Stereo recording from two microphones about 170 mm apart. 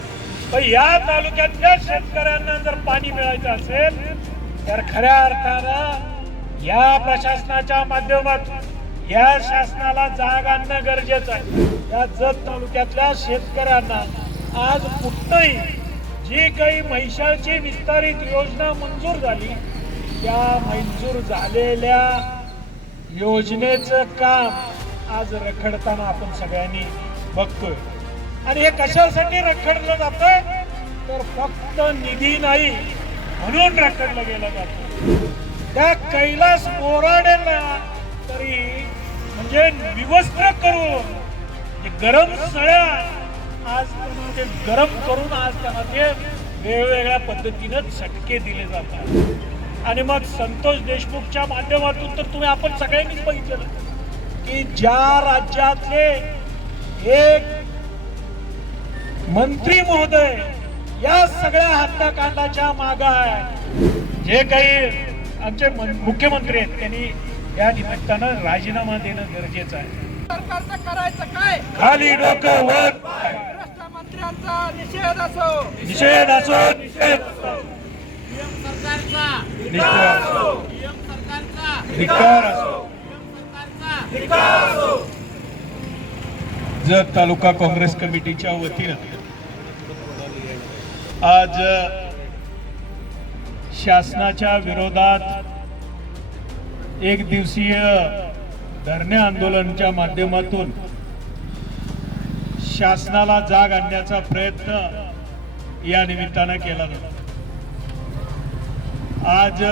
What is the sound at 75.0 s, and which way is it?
Speech, centre (ahead or behind).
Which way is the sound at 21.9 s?
35° right (ahead or behind).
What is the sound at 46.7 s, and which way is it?
A man's voice, 40° right (ahead or behind).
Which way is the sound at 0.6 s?
35° right (ahead or behind).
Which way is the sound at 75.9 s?
40° right (ahead or behind).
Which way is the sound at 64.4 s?
40° right (ahead or behind).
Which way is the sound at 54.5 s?
40° right (ahead or behind).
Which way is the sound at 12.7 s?
35° right (ahead or behind).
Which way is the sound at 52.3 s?
35° right (ahead or behind).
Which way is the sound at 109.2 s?
45° right (ahead or behind).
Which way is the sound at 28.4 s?
35° right (ahead or behind).